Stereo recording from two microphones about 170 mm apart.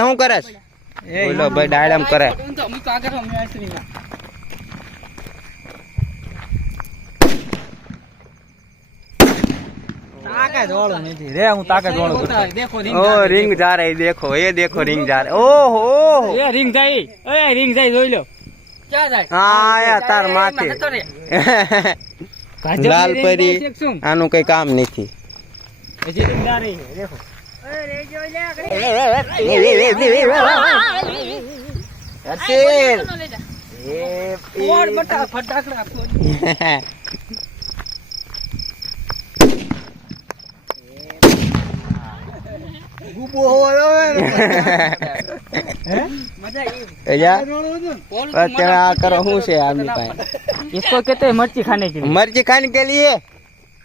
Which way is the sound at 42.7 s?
40° right (ahead or behind).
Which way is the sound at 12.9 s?
20° left (ahead or behind).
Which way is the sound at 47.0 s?
25° left (ahead or behind).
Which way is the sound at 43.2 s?
60° right (ahead or behind).